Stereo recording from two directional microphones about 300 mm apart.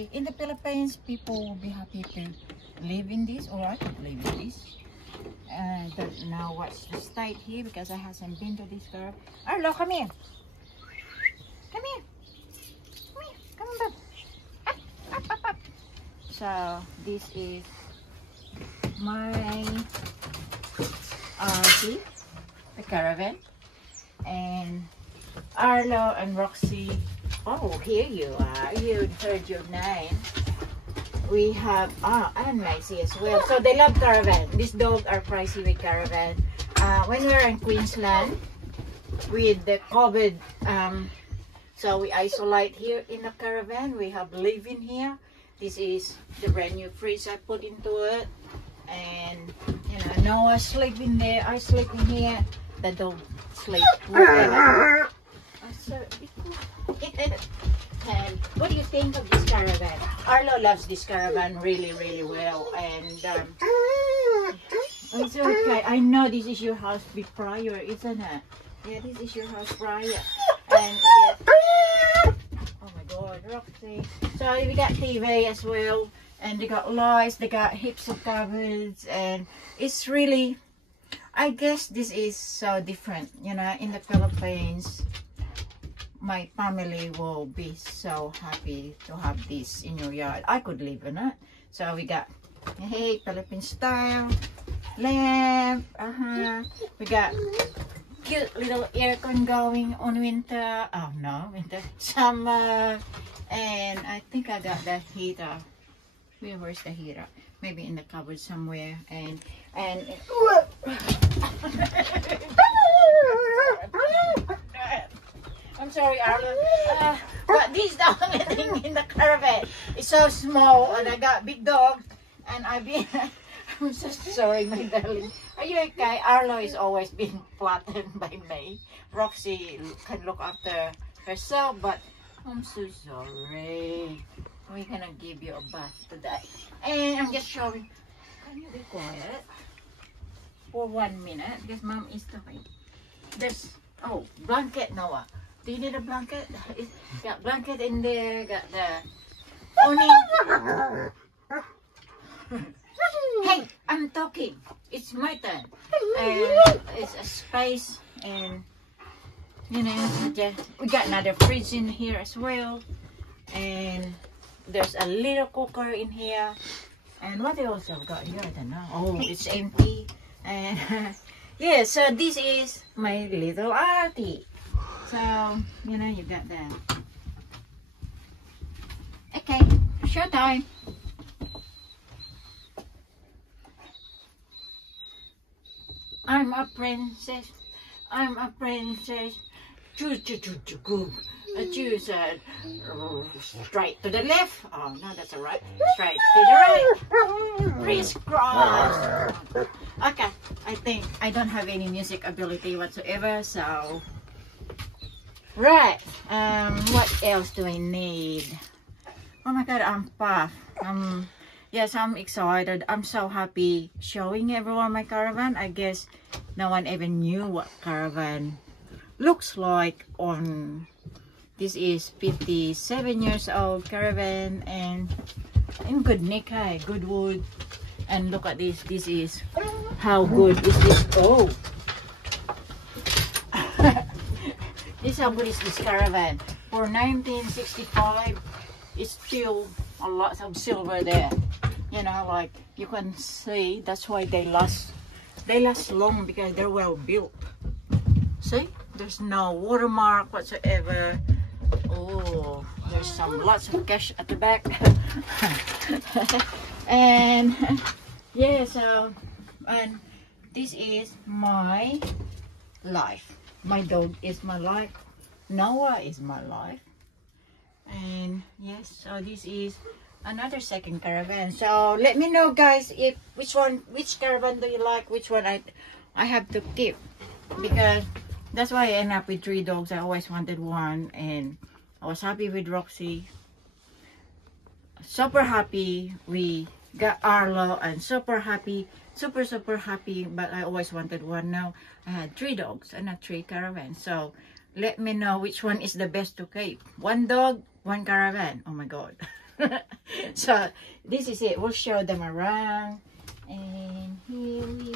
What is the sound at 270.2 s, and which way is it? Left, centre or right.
Speech, centre.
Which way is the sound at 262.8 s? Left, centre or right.
Left.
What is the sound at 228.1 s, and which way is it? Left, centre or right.
Speech, centre.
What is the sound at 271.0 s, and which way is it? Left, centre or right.
Speech, right.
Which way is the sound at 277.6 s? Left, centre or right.
Centre.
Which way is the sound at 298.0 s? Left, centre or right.
Centre.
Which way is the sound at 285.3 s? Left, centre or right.
Centre.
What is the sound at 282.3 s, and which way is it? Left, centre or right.
Speech, centre.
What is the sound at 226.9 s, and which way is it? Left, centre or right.
Speech, centre.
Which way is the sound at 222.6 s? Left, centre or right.
Centre.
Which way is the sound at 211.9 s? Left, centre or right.
Centre.